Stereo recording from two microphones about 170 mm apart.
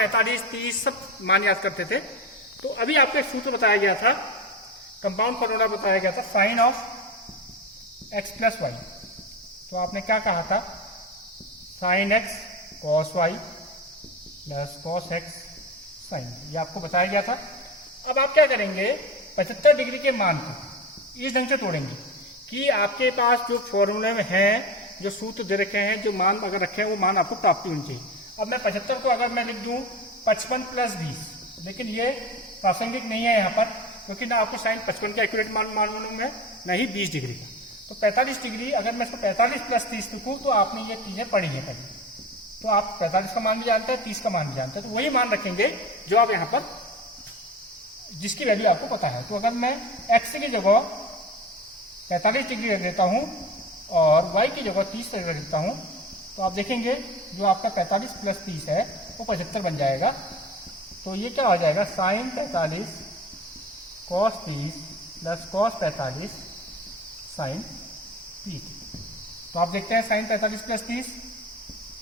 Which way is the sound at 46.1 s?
90° left.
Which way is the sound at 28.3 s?
65° left (ahead or behind).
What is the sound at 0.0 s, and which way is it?
A man's voice, 90° left.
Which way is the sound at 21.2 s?
65° left (ahead or behind).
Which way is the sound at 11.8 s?
50° left (ahead or behind).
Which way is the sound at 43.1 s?
50° left (ahead or behind).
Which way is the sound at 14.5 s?
40° left (ahead or behind).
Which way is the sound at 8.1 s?
60° left (ahead or behind).